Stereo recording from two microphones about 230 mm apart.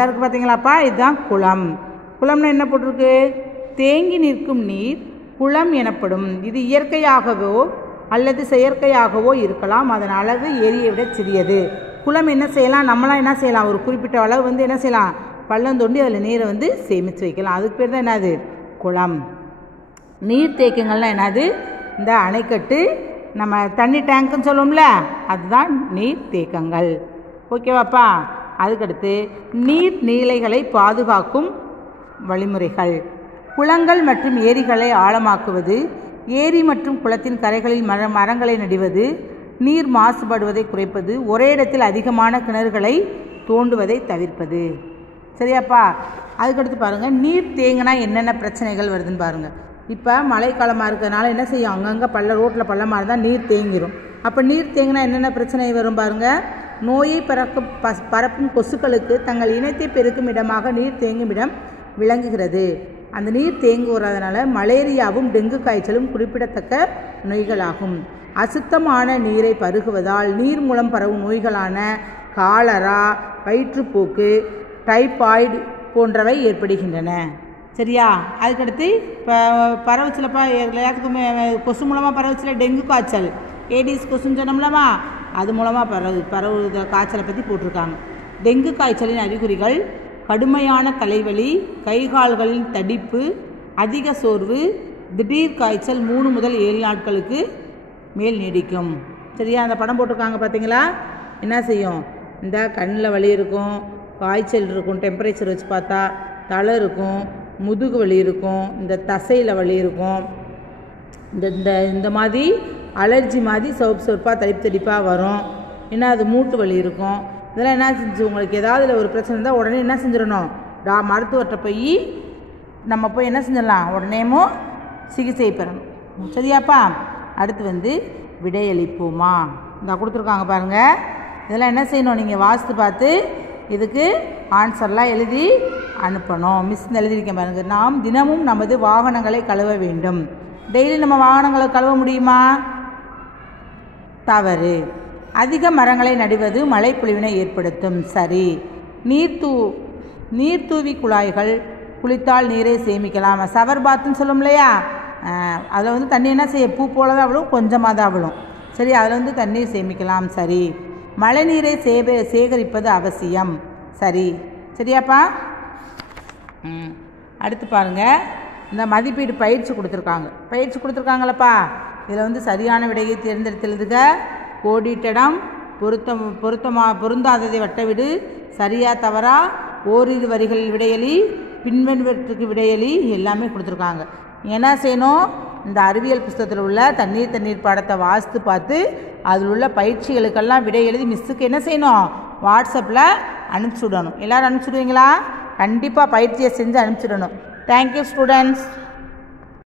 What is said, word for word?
இருக்கு பார்த்தீங்களாப்பா, இதுதான் குளம். குளம்னா என்ன போட்டிருக்கு? தேங்கி நிற்கும் நீர் குளம் எனப்படும். இது இயற்கையாகவோ அல்லது செயற்கையாகவோ இருக்கலாம். அதன் அளவு ஏரியை விட சிறியது. குளம் என்ன செய்யலாம்? நம்மளாம் என்ன செய்யலாம்? ஒரு குறிப்பிட்ட அளவு வந்து என்ன செய்யலாம்? பள்ளம் தோண்டி அதில் நீரை வந்து சேமித்து வைக்கலாம். அதுக்கு பேர் தான் என்னது? குளம். நீர்த்தேக்கங்கள்லாம் என்னது? இந்த அணைக்கட்டு, நம்ம தண்ணி டேங்க்குன்னு சொல்லுவோம்ல, அதுதான் நீர்த்தேக்கங்கள். ஓகேவாப்பா? அதுக்கடுத்து நீர்நிலைகளை பாதுகாக்கும் வழிமுறைகள். குளங்கள் மற்றும் ஏரிகளை ஆழமாக்குவது, ஏரி மற்றும் குளத்தின் கரைகளில் மர மரங்களை நடுவது, நீர் மாசுபடுவதை குறைப்பது, ஒரே இடத்தில் அதிகமான கிணறுகளை தோண்டுவதை தவிர்ப்பது. சரியாப்பா? அதுக்கடுத்து பாருங்கள், நீர் தேங்கினா என்னென்ன பிரச்சனைகள் வருதுன்னு பாருங்கள். இப்போ மழைக்காலமாக இருக்கிறதுனால என்ன செய்யும்? அங்கங்கே பள்ள ரோட்டில் பள்ளமாக இருந்தால் நீர் தேங்கிடும். அப்போ நீர் தேங்கினா என்னென்ன பிரச்சனை வரும் பாருங்கள். நோயை பறக்கும் பஸ் பரப்பும் கொசுக்களுக்கு தங்கள் இனத்தை பெருக்கும் இடமாக நீர் தேங்கும் இடம் விளங்குகிறது. அந்த நீர் தேங்குவதனால மலேரியாவும் டெங்கு காய்ச்சலும் குறிப்பிடத்தக்க நோய்களாகும். அசுத்தமான நீரை பருகுவதால் நீர் மூலம் பரவும் நோய்களான காலரா, வயிற்றுப்போக்கு, டைபாய்டு போன்றவை ஏற்படுகின்றன. சரியா? அதுக்கடுத்து இப்போ பரவச்சிலப்பா எல்லாத்துக்குமே கொசு மூலமாக பரவச்சில டெங்கு காய்ச்சல், ஏடிஸ் கொசுன்னு சொன்னோம்லமா, அது மூலமாக பரவு பரவு காய்ச்சலை பற்றி போட்டிருக்காங்க. டெங்கு காய்ச்சலின் அறிகுறிகள் கடுமையான தலைவலி, கைகால்களின் தடிப்பு, அதிக சோர்வு, திடீர் காய்ச்சல் மூணு முதல் ஏழு நாட்களுக்கு மேல் நீடிக்கும். சரியா? அந்த படம் போட்டிருக்காங்க பார்த்தீங்களா? என்ன செய்யும்? இந்த கண்ணில் வலி இருக்கும், காய்ச்சல் இருக்கும், டெம்பரேச்சர் வச்சு பார்த்தா தலை இருக்கும், முதுகு வலி இருக்கும், இந்த தசையில் வலி இருக்கும், இந்த இந்த இந்த மாதிரி அலர்ஜி மாதிரி சோப்பு சோப்பாக தடிப்பு தடிப்பாக வரும். என்ன அது மூட்டு வலி இருக்கும். இதெல்லாம் என்ன செஞ்சு உங்களுக்கு ஏதாவது ஒரு பிரச்சனை இருந்தால் உடனே என்ன செஞ்சிடணும்? டா மருத்துவர்கிட்ட போய் நம்ம போய் என்ன செஞ்சிடலாம்? உடனேமோ சிகிச்சை பெறணும். சரியாப்பா? அடுத்து வந்து விடையளிப்போமா, இந்த கொடுத்துருக்காங்க பாருங்கள். இதெல்லாம் என்ன செய்யணும்? நீங்கள் வாசித்து பார்த்து இதுக்கு ஆன்சர்லாம் எழுதி அனுப்பணும். மிஸ் எழுதியிருக்கேன் பாருங்கள். நாம் தினமும் நமது வாகனங்களை கழுவ வேண்டும். டெய்லி நம்ம வாகனங்களை கழுவ முடியுமா? தவறு. அதிக மரங்களை நடுவது மழைப்பொழிவினை ஏற்படுத்தும். சரி. நீர் தூ நீர் தூவி குழாய்கள் குளித்தால் நீரை சேமிக்கலாம். சவர் பாத்துன்னு சொல்லும் இல்லையா? அதில் வந்து தண்ணி என்ன செய்ய? பூ போல தான் விழும், கொஞ்சமாக தான் விழும். சரி, அதில் வந்து தண்ணீர் சேமிக்கலாம். சரி. மழை நீரை சேவை சேகரிப்பது அவசியம். சரி. சரியாப்பா? ம் அடுத்து பாருங்கள், இந்த மதிப்பீடு பயிற்சி கொடுத்துருக்காங்க. பயிற்சி கொடுத்துருக்காங்களப்பா. இதில் வந்து சரியான விடையை தேர்ந்தெடுத்தெழுதுக. கோடிட்டிடம், பொருத்தம் பொருத்தமா பொருந்தாததை வட்டவிடு, சரியா தவறா, ஓரிரு வரிகளில் விடையளி, பின்வருவதற்கு விடையளி, எல்லாமே கொடுத்துருக்காங்க. என்ன செய்யணும்? இந்த அறிவியல் புத்தகத்தில் உள்ள தண்ணீர் தண்ணீர் பாடத்தை வாசித்து பார்த்து அதில் உள்ள பயிற்சிகளுக்கெல்லாம் விடை எழுதி மிஸ்ஸுக்கு என்ன செய்யணும்? வாட்ஸ்அப்பில் அனுப்பிச்சி விடணும். எல்லோரும் அனுப்பிச்சி விடுவீங்களா? கண்டிப்பாக பயிற்சியை செஞ்சு அனுப்பிச்சி விடணும். Thank you students.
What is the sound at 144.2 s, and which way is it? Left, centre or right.
A woman's voice, left.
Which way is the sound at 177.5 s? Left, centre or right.
Left.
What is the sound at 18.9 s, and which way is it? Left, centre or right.
A man's voice, centre.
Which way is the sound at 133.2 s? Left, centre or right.
Left.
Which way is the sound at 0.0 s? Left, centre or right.
Centre.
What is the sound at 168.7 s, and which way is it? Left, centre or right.
A woman's voice, centre.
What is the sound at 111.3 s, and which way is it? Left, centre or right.
A woman's voice, centre.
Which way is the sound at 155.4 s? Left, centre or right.
Left.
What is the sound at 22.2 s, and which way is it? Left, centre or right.
A woman's voice, centre.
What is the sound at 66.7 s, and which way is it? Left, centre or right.
A woman's voice, centre.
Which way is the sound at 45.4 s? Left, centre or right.
Centre.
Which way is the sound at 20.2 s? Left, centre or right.
Centre.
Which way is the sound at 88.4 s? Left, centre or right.
Left.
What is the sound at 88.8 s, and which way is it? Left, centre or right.
A woman's voice, left.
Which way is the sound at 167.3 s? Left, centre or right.
Left.